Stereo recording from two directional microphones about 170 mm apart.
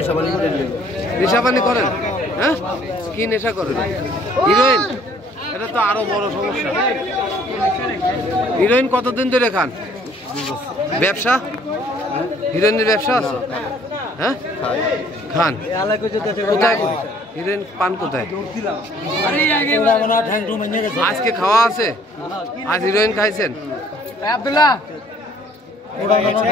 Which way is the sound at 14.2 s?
10° left (ahead or behind).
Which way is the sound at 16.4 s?
15° left (ahead or behind).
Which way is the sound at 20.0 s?
55° left (ahead or behind).